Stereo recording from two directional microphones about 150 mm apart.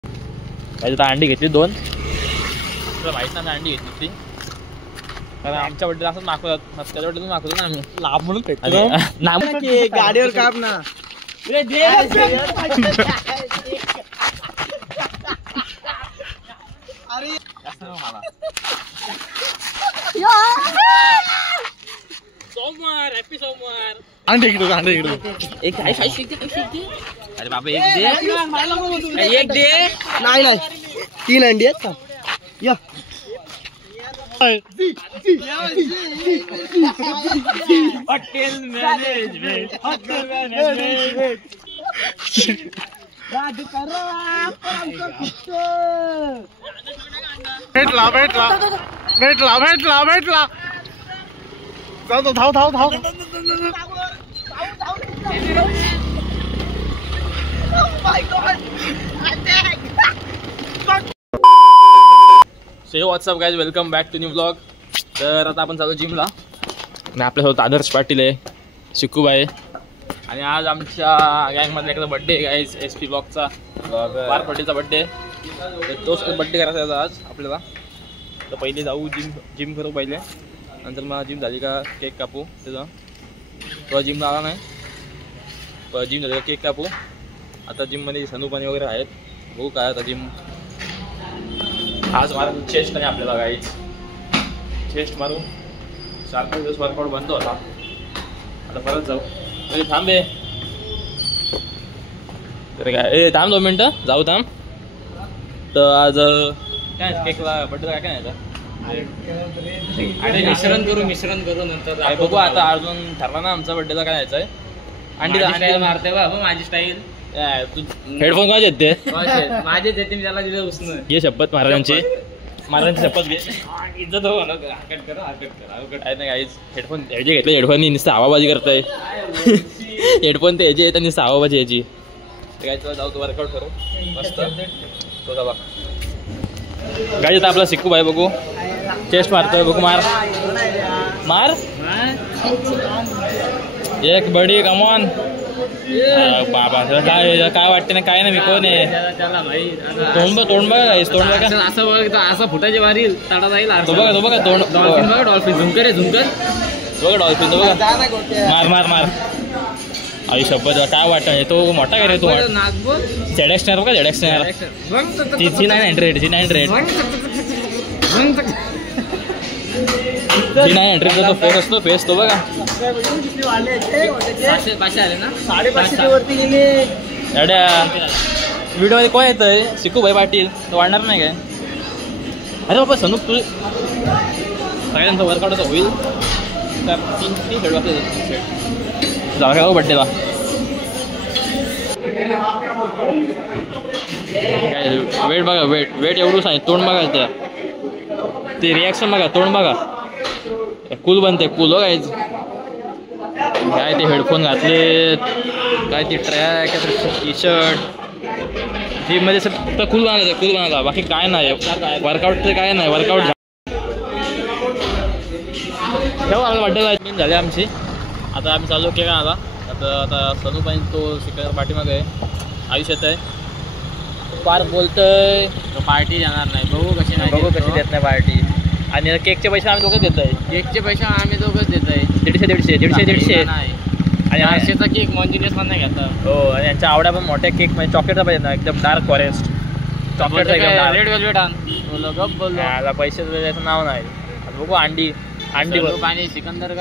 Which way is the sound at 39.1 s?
90° left.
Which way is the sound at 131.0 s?
40° left (ahead or behind).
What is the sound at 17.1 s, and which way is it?
Rowboat, 45° right (ahead or behind).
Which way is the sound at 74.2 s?
Centre (ahead or behind).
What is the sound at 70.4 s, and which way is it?
Speech, 10° right (ahead or behind).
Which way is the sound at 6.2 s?
5° right (ahead or behind).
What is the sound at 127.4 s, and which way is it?
Speech, 40° left (ahead or behind).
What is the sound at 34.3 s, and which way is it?
Speech, 60° left (ahead or behind).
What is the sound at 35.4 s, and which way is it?
Speech, 5° left (ahead or behind).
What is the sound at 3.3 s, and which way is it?
Speech, 20° right (ahead or behind).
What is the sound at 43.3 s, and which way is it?
A man's voice, 25° left (ahead or behind).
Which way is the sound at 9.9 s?
65° left (ahead or behind).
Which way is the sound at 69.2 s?
55° left (ahead or behind).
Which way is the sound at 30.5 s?
45° left (ahead or behind).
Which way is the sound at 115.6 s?
75° right (ahead or behind).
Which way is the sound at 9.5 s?
40° left (ahead or behind).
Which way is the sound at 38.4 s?
10° left (ahead or behind).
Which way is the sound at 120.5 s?
35° left (ahead or behind).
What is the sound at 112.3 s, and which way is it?
A man's voice, 10° right (ahead or behind).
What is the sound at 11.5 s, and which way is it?
Speech, 50° left (ahead or behind).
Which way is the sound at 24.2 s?
35° left (ahead or behind).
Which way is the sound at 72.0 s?
15° right (ahead or behind).